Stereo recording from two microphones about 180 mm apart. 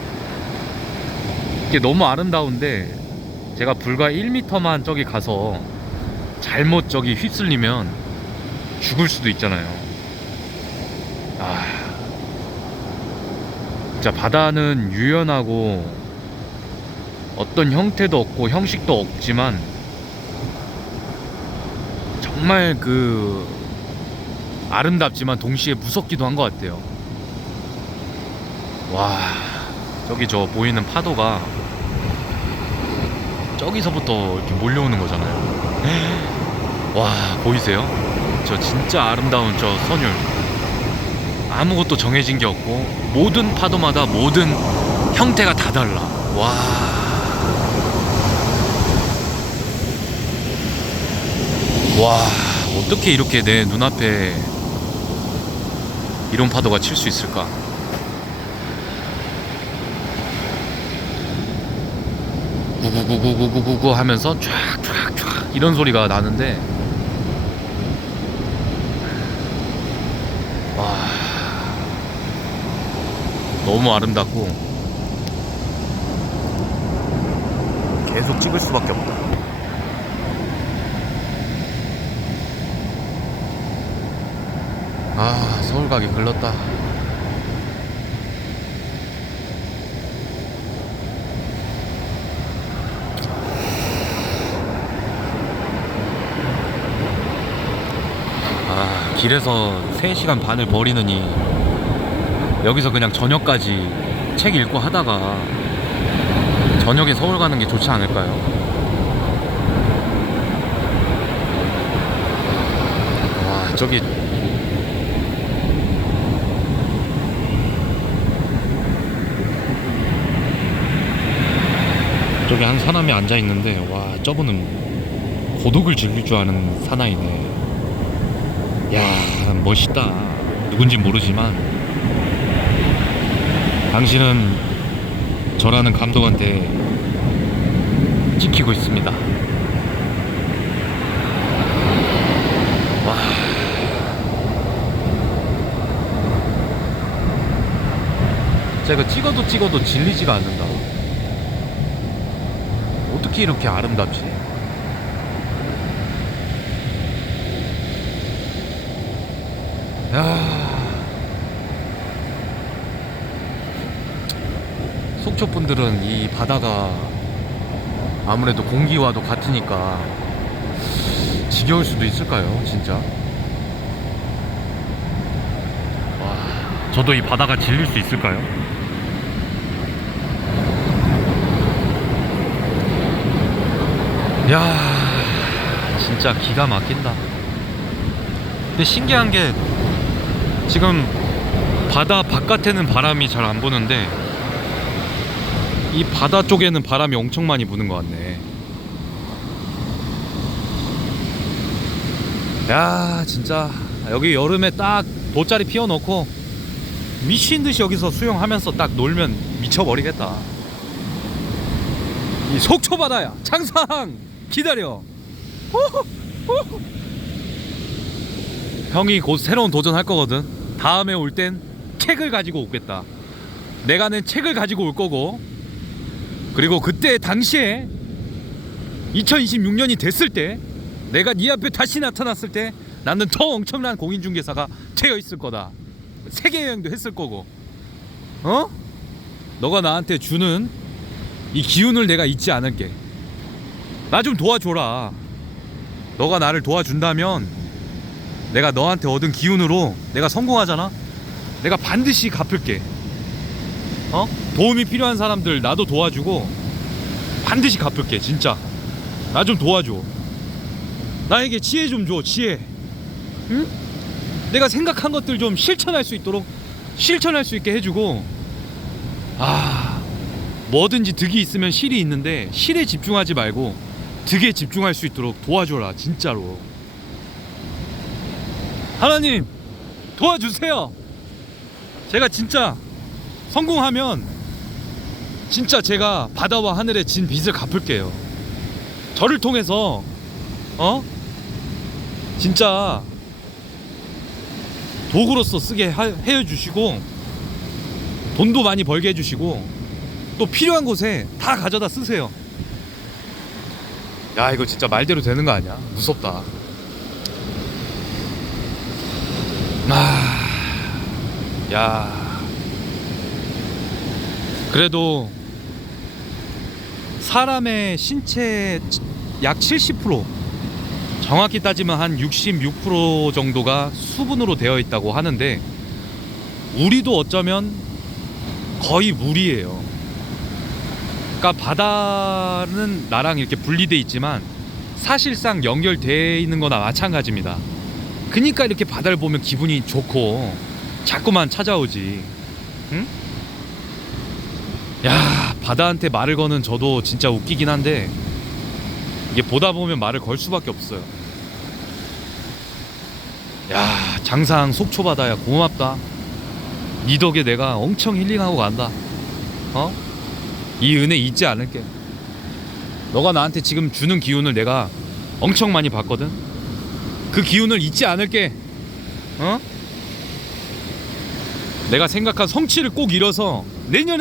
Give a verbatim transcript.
이게 너무 아름다운데 제가 불과 일 미터만 저기 가서 잘못 저기 휩쓸리면 죽을 수도 있잖아요. 아, 진짜 바다는 유연하고 어떤 형태도 없고 형식도 없지만 정말 그 아름답지만 동시에 무섭기도 한 것 같아요. 와, 저기 저 보이는 파도가 저기서부터 이렇게 몰려오는 거잖아요. 와, 보이세요? 저 진짜 아름다운 저 선율. 아무것도 정해진 게 없고 모든 파도마다 모든 형태가 다 달라. 와, 와, 어떻게 이렇게 내 눈앞에 이런 파도가 칠 수 있을까? 구구구구구구구 하면서 쫙쫙쫙 이런 소리가 나는데, 와, 너무 아름답고 계속 찍을 수밖에 없다. 아, 서울 가기 글렀다. 아, 길에서 세 시간 반을 버리느니 여기서 그냥 저녁까지 책 읽고 하다가 저녁에 서울 가는 게 좋지 않을까요? 와, 저기 저기 한 사람이 앉아있는데, 와, 저분은 고독을 즐길 줄 아는 사나이네. 야, 멋있다. 누군지 모르지만 당신은 저라는 감독한테 찍히고 있습니다. 와, 제가 찍어도 찍어도 질리지가 않는다. 어떻게 이렇게 아름답지? 야, 속초 분들은 이 바다가 아무래도 공기와도 같으니까 지겨울 수도 있을까요, 진짜? 와, 저도 이 바다가 질릴 수 있을까요? 야, 진짜 기가 막힌다. 근데 신기한 게 지금 바다 바깥에는 바람이 잘 안 부는데 이 바다 쪽에는 바람이 엄청 많이 부는 것 같네. 야 진짜 여기 여름에 딱 돗자리 피워놓고 미친듯이 여기서 수영하면서 딱 놀면 미쳐버리겠다. 이 속초바다야. 창상 기다려. 호호, 호호. 형이 곧 새로운 도전할 거거든. 다음에 올 땐 책을 가지고 오겠다. 내가 낸 책을 가지고 올 거고, 그리고 그때 당시에 이천이십육 년이 됐을 때 내가 네 앞에 다시 나타났을 때 나는 더 엄청난 공인중개사가 되어 있을 거다. 세계여행도 했을 거고. 어? 너가 나한테 주는 이 기운을 내가 잊지 않을게. 나 좀 도와줘라. 너가 나를 도와준다면 내가 너한테 얻은 기운으로 내가 성공하잖아. 내가 반드시 갚을게. 어? 도움이 필요한 사람들 나도 도와주고 반드시 갚을게. 진짜 나 좀 도와줘. 나에게 지혜 좀 줘. 지혜. 응? 내가 생각한 것들 좀 실천할 수 있도록 실천할 수 있게 해주고. 아, 뭐든지 득이 있으면 실이 있는데 실에 집중하지 말고 득에 집중할 수 있도록 도와줘라. 진짜로. 하나님 도와주세요. 제가 진짜 성공하면 진짜 제가 바다와 하늘에 진 빚을 갚을게요. 저를 통해서 어? 진짜 도구로서 쓰게 해주시고 돈도 많이 벌게 해주시고 또 필요한 곳에 다 가져다 쓰세요. 야 이거 진짜 말대로 되는 거 아니야? 무섭다. 아, 야 그래도 사람의 신체 약 칠십 퍼센트, 정확히 따지면 한 육십육 퍼센트 정도가 수분으로 되어 있다고 하는데 우리도 어쩌면 거의 물이에요. 그러니까 바다는 나랑 이렇게 분리돼 있지만 사실상 연결되어 있는 거나 마찬가지입니다. 그러니까 이렇게 바다를 보면 기분이 좋고 자꾸만 찾아오지. 응? 야, 바다한테 말을 거는 저도 진짜 웃기긴 한데 이게 보다 보면 말을 걸 수밖에 없어요. 야, 장상 속초바다야 고맙다. 니 덕에 내가 엄청 힐링하고 간다. 어? 이 은혜 잊지 않을게. 너가 나한테 지금 주는 기운을 내가 엄청 많이 받거든. 그 기운을 잊지 않을게. 어? 내가 생각한 성취를 꼭 이뤄서 내년에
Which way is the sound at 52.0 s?
Centre (ahead or behind).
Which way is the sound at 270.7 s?
10° left (ahead or behind).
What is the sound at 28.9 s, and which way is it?
Speech, 10° left (ahead or behind).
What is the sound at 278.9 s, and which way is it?
Speech, centre (ahead or behind).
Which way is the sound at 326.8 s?
10° left (ahead or behind).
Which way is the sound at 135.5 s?
45° left (ahead or behind).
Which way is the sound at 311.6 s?
5° left (ahead or behind).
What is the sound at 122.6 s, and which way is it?
A man's voice, 45° left (ahead or behind).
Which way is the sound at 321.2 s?
10° left (ahead or behind).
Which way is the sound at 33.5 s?
Centre (ahead or behind).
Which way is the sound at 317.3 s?
5° left (ahead or behind).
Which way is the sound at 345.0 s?
10° left (ahead or behind).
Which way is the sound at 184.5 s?
10° left (ahead or behind).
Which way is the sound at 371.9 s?
5° left (ahead or behind).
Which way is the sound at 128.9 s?
50° left (ahead or behind).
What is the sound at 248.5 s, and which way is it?
Speech, 15° left (ahead or behind).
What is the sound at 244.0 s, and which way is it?
Speech, 10° left (ahead or behind).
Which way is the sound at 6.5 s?
5° left (ahead or behind).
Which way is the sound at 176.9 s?
10° left (ahead or behind).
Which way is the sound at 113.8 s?
25° left (ahead or behind).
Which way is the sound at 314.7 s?
5° left (ahead or behind).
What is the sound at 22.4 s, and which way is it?
Speech, 5° left (ahead or behind).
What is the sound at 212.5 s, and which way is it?
Speech, 15° left (ahead or behind).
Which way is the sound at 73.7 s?
Centre (ahead or behind).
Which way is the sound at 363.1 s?
15° left (ahead or behind).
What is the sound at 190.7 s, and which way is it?
Speech, 5° left (ahead or behind).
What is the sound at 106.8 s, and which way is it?
Speech, 25° left (ahead or behind).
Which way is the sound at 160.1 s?
15° right (ahead or behind).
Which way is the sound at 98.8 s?
25° left (ahead or behind).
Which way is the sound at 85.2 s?
15° right (ahead or behind).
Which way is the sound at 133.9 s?
40° left (ahead or behind).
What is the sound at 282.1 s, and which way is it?
Speech, 10° left (ahead or behind).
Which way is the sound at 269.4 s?
10° left (ahead or behind).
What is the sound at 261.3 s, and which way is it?
Speech, 15° left (ahead or behind).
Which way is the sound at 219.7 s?
20° left (ahead or behind).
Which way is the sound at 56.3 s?
Centre (ahead or behind).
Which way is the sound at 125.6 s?
50° left (ahead or behind).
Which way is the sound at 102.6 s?
30° left (ahead or behind).